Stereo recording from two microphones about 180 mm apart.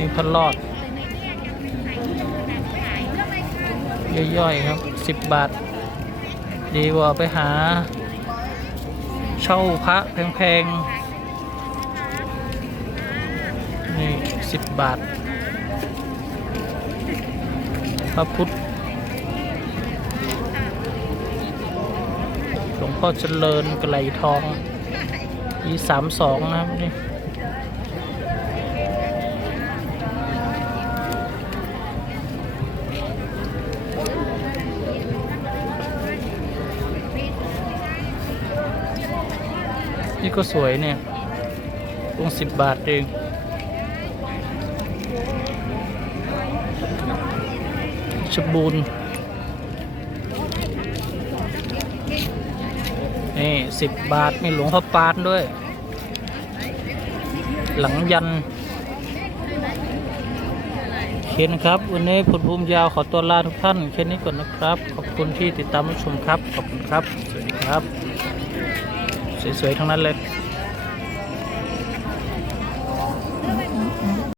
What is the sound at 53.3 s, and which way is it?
Speech, 20° right (ahead or behind).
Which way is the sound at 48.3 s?
30° right (ahead or behind).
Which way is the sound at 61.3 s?
35° right (ahead or behind).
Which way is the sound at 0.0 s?
20° right (ahead or behind).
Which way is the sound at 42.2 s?
25° right (ahead or behind).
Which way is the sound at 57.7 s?
20° right (ahead or behind).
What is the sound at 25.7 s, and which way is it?
Speech, 25° right (ahead or behind).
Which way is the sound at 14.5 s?
20° right (ahead or behind).